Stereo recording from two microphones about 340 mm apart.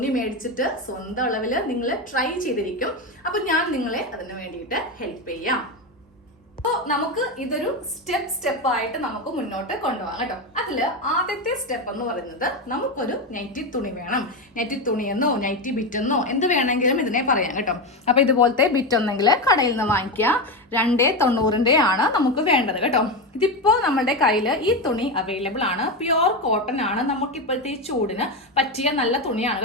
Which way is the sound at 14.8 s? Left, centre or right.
Left.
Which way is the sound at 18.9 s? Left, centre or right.
Centre.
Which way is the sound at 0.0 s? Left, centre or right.
Left.